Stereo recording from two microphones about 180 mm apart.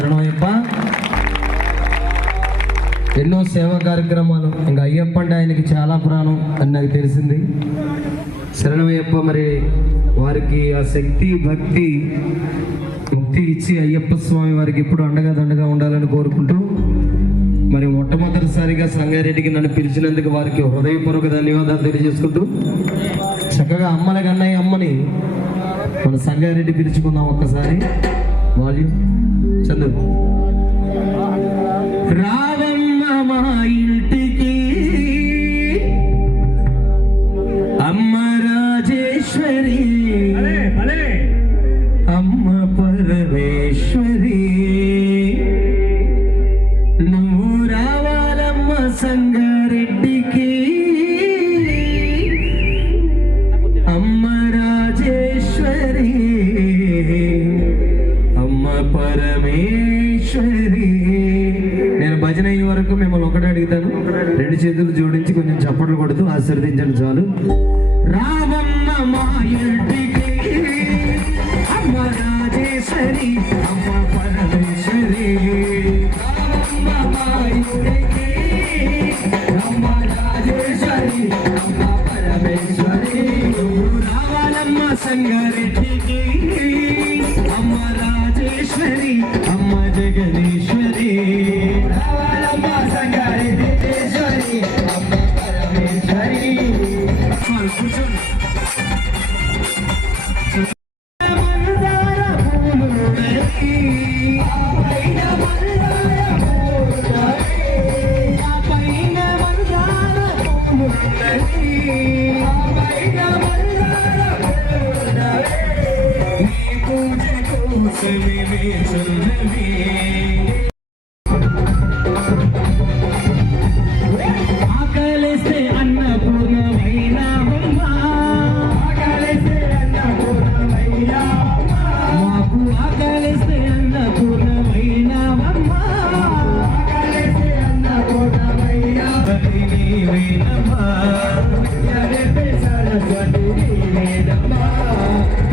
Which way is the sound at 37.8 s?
60° right (ahead or behind).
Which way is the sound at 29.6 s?
60° right (ahead or behind).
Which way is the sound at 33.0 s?
60° right (ahead or behind).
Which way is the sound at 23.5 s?
25° left (ahead or behind).